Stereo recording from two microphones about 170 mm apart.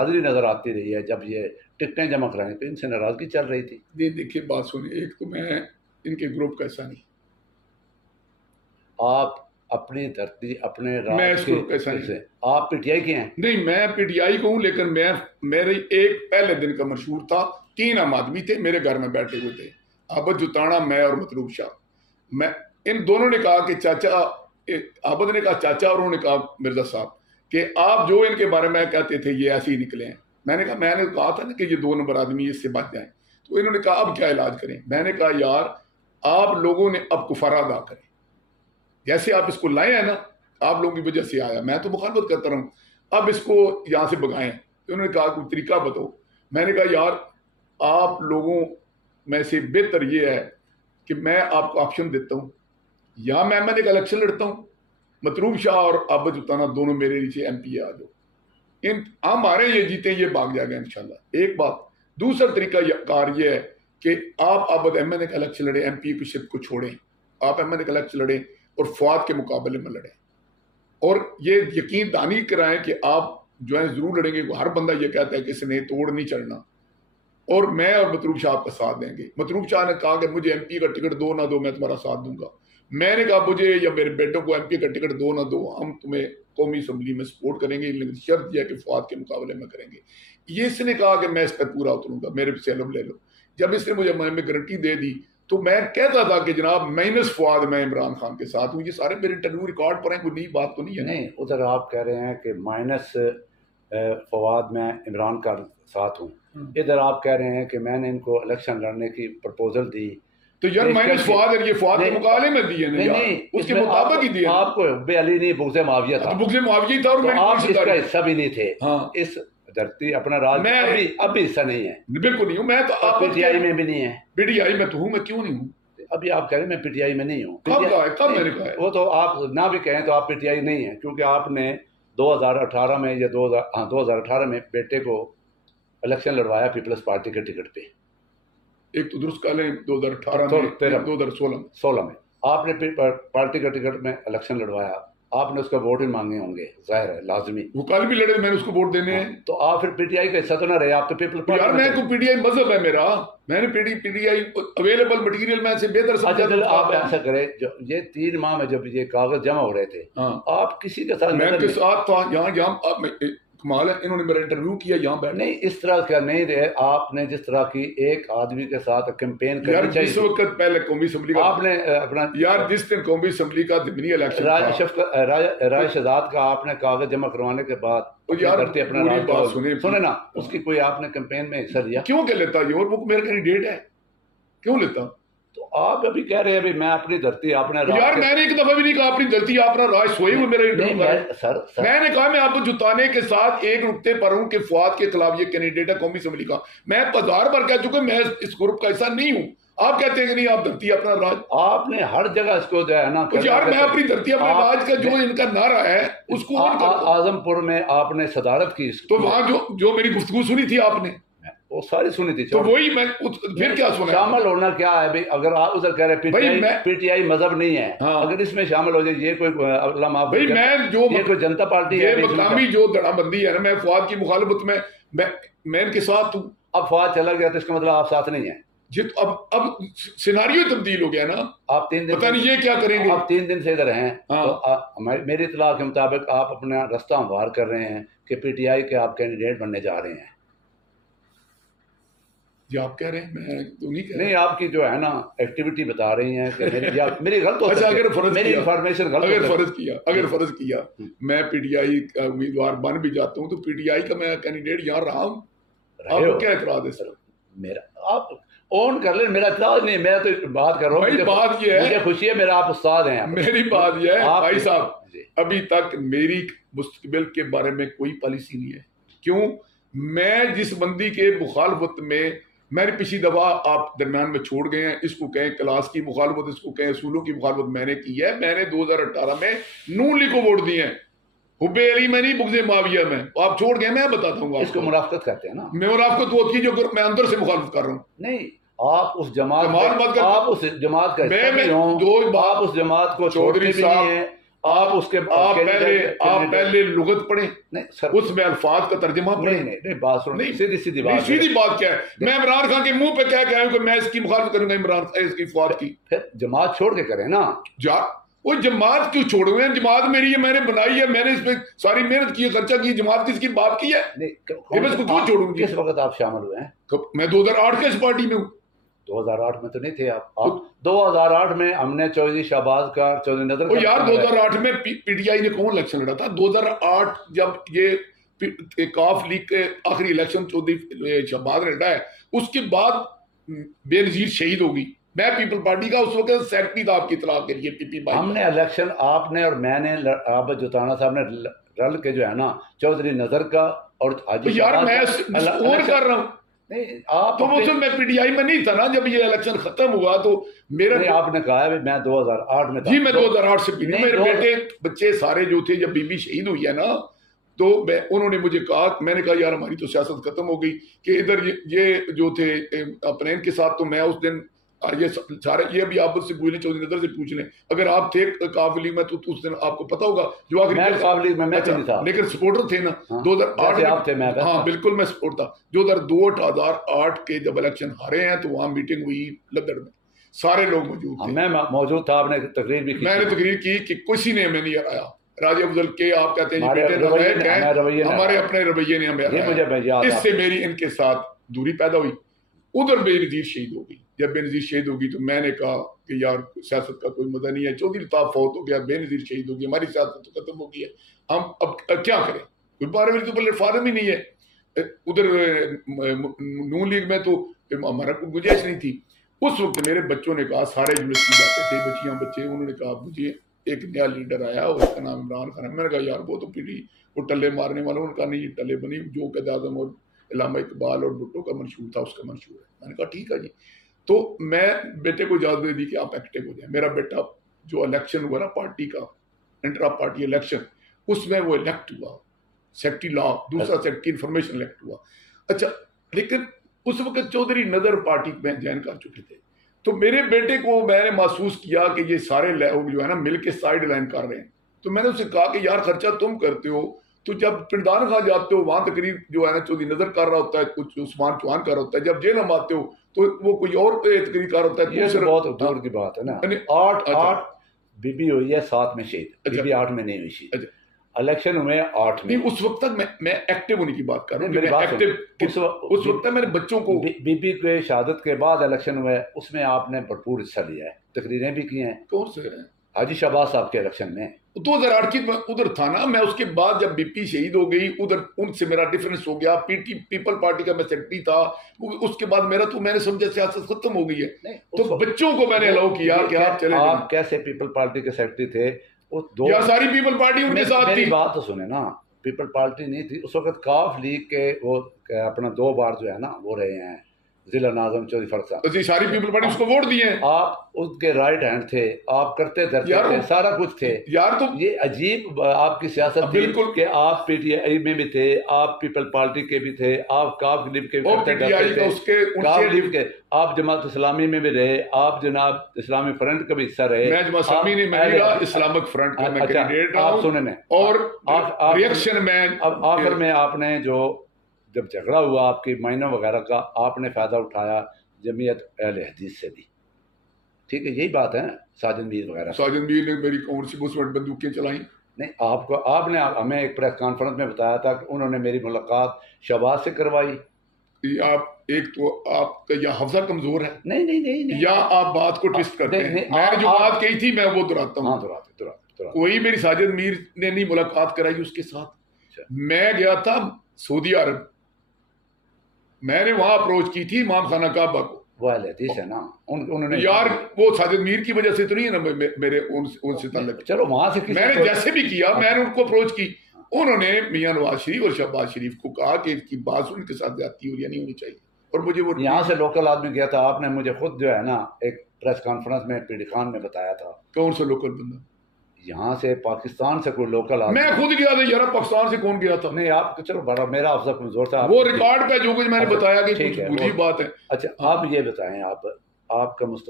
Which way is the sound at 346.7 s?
35° right (ahead or behind).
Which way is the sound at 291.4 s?
55° right (ahead or behind).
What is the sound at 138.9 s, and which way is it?
A man's voice, 50° right (ahead or behind).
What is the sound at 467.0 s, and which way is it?
Speech, 35° right (ahead or behind).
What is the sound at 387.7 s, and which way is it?
A man's voice, 35° right (ahead or behind).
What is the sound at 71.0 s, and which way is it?
A man's voice, 45° right (ahead or behind).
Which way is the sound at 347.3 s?
50° right (ahead or behind).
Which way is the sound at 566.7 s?
50° right (ahead or behind).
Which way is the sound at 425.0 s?
50° right (ahead or behind).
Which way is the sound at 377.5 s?
50° right (ahead or behind).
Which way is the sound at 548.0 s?
35° right (ahead or behind).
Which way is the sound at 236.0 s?
45° right (ahead or behind).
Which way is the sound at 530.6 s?
45° right (ahead or behind).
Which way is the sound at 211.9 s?
40° right (ahead or behind).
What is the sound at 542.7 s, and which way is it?
Speech, 50° right (ahead or behind).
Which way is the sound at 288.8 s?
45° right (ahead or behind).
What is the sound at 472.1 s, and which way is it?
Speech, 45° right (ahead or behind).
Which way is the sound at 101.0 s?
40° right (ahead or behind).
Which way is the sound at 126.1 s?
40° right (ahead or behind).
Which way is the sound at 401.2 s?
50° right (ahead or behind).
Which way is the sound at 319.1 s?
40° right (ahead or behind).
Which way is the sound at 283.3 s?
50° right (ahead or behind).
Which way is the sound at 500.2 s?
40° right (ahead or behind).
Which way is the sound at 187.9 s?
55° right (ahead or behind).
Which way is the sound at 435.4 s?
50° right (ahead or behind).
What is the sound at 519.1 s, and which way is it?
Speech, 45° right (ahead or behind).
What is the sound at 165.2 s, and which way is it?
Speech, 40° right (ahead or behind).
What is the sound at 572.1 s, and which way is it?
Speech, 35° right (ahead or behind).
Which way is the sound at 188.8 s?
55° right (ahead or behind).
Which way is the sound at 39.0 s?
55° right (ahead or behind).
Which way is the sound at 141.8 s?
40° right (ahead or behind).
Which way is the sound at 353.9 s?
45° right (ahead or behind).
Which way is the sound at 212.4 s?
45° right (ahead or behind).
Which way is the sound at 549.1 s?
55° right (ahead or behind).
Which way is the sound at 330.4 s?
50° right (ahead or behind).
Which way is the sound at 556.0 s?
50° right (ahead or behind).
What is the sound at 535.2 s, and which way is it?
Speech, 40° right (ahead or behind).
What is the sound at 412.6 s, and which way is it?
A man's voice, 55° right (ahead or behind).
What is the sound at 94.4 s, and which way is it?
A man's voice, 50° right (ahead or behind).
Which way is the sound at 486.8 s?
40° right (ahead or behind).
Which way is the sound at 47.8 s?
50° right (ahead or behind).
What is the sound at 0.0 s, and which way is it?
Speech, 45° right (ahead or behind).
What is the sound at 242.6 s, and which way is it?
Speech, 55° right (ahead or behind).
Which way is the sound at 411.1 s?
Centre (ahead or behind).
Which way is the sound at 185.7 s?
40° right (ahead or behind).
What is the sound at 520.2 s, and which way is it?
Speech, 40° right (ahead or behind).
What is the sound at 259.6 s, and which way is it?
Speech, 40° right (ahead or behind).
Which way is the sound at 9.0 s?
40° right (ahead or behind).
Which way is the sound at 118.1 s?
45° right (ahead or behind).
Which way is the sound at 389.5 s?
40° right (ahead or behind).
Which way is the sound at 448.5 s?
50° right (ahead or behind).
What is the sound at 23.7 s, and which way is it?
A man's voice, 45° right (ahead or behind).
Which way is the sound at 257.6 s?
40° right (ahead or behind).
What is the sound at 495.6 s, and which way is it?
A man's voice, 45° right (ahead or behind).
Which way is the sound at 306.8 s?
40° right (ahead or behind).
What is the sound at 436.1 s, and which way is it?
A man's voice, 50° right (ahead or behind).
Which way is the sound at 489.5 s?
50° right (ahead or behind).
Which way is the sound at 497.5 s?
45° right (ahead or behind).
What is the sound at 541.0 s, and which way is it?
Speech, 50° right (ahead or behind).